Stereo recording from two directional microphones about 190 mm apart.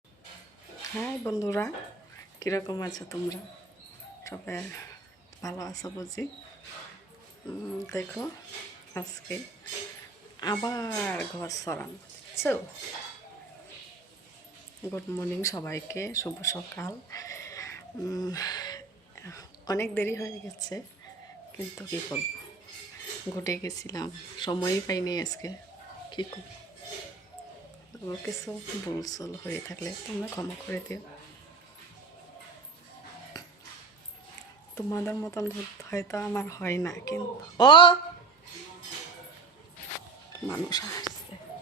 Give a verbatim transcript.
High বন্ধুরা, কীরকম আছো তোমরা? সবাই ভালো আছো বুঝি। দেখো আজকে আবার ঘর সরানো বুঝছো। গুড মর্নিং সবাইকে, শুভ সকাল। অনেক দেরি হয়ে গেছে, কিন্তু কী করব, ঘুটে গেছিলাম, সময়ই পাইনি আজকে। কী করব, কিছু ভুল চুল হয়ে থাকলে তোমরা ক্ষমা করে দিও। তোমাদের মতন হয়তো আমার হয় না, কিন্তু ও মানুষ আসছে।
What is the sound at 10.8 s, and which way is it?
A woman's voice, 10° left (ahead or behind).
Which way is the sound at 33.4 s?
20° left (ahead or behind).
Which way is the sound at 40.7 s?
20° left (ahead or behind).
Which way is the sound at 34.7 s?
15° left (ahead or behind).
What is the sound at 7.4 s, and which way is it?
Speech, 15° left (ahead or behind).